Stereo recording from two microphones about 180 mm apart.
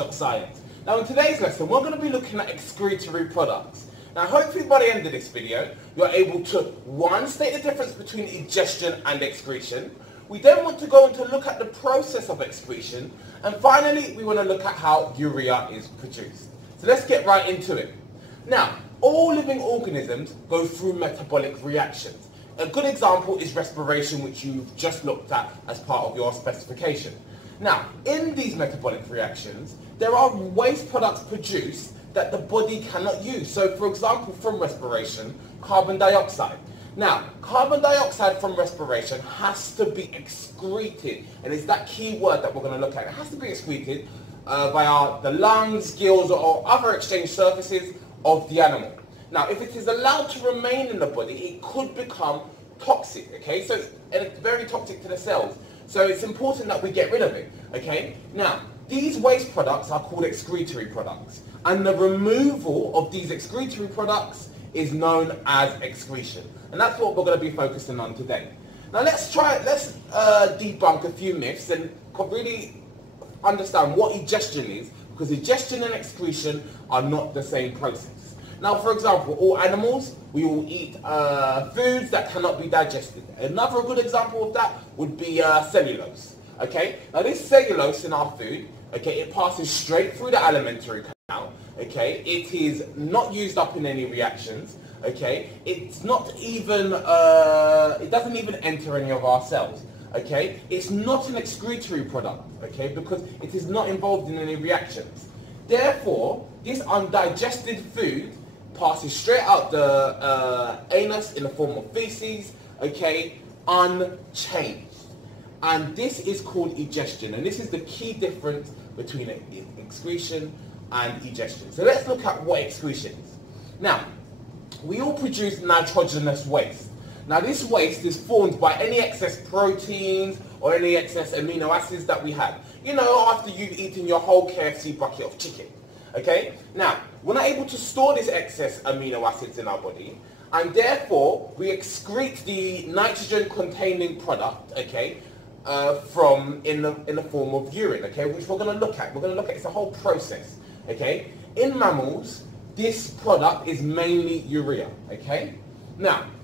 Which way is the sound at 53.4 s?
25° left (ahead or behind).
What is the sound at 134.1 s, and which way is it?
A man's voice, 25° left (ahead or behind).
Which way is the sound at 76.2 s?
25° left (ahead or behind).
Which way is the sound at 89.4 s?
25° left (ahead or behind).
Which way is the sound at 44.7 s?
25° left (ahead or behind).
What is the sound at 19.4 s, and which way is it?
Speech, 25° left (ahead or behind).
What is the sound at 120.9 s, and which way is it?
A man's voice, 25° left (ahead or behind).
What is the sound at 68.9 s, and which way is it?
Speech, 25° left (ahead or behind).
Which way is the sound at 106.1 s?
30° left (ahead or behind).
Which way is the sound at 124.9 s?
25° left (ahead or behind).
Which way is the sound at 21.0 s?
25° left (ahead or behind).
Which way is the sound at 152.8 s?
25° left (ahead or behind).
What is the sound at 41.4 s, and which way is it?
A man's voice, 30° left (ahead or behind).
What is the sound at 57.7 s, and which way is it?
A man's voice, 30° left (ahead or behind).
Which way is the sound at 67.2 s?
25° left (ahead or behind).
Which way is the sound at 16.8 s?
25° left (ahead or behind).